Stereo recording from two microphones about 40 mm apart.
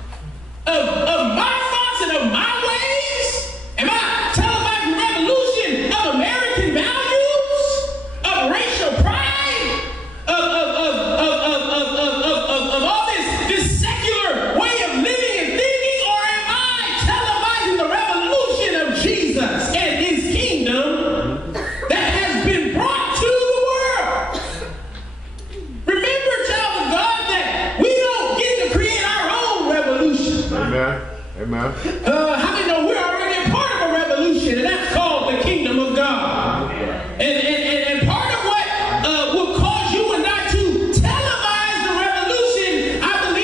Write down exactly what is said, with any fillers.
of, of my thoughts and of my ways? Am I televising revolution of American values, of racial pride, of, of, of, of, of, of, of, of, of, of all this, this secular way of living and thinking, or am I televising the revolution of Jesus and his kingdom that has been brought to the world? Remember, child of God, that we don't get to create our own revolution. Amen. Amen. Uh, how many know we're already a part of a revolution, and that's called the kingdom of God. And, and, and, and part of what uh, will cause you and I to televise the revolution, I believe,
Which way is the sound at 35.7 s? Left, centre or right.
Left.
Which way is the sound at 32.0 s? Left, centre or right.
Left.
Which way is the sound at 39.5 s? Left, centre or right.
Left.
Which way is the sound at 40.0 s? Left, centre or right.
Left.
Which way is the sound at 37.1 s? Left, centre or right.
Left.